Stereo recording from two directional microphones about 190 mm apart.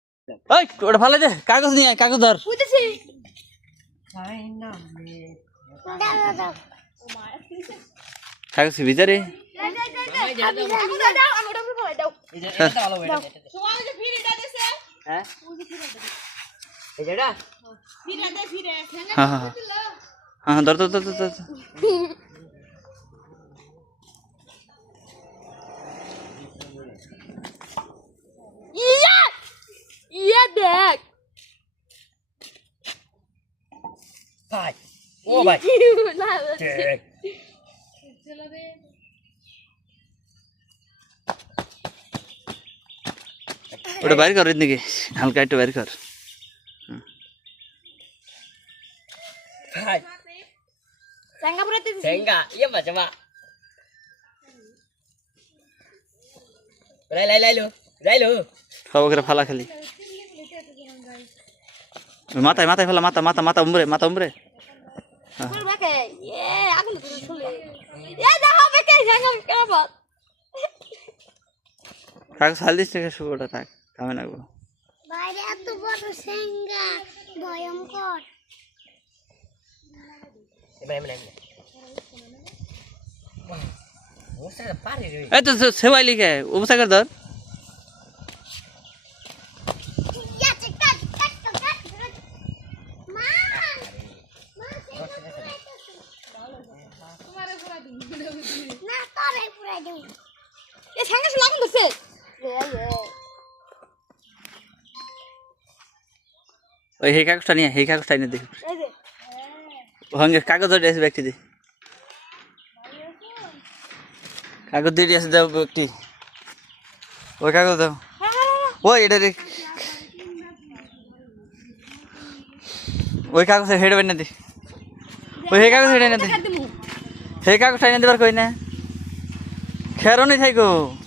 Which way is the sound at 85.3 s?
5° left (ahead or behind).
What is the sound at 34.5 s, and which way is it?
Cricket, 60° left (ahead or behind).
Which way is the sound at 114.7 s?
15° left (ahead or behind).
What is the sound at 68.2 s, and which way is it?
Speech, 30° left (ahead or behind).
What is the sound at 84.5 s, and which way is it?
Speech, 50° left (ahead or behind).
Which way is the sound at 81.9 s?
20° left (ahead or behind).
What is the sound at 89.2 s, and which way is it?
Walk, 25° left (ahead or behind).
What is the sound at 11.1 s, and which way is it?
Speech, 25° left (ahead or behind).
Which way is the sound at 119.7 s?
15° left (ahead or behind).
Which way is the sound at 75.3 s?
25° left (ahead or behind).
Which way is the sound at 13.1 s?
35° left (ahead or behind).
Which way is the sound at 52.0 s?
55° left (ahead or behind).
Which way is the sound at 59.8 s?
30° left (ahead or behind).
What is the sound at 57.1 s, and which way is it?
A man's voice, 55° left (ahead or behind).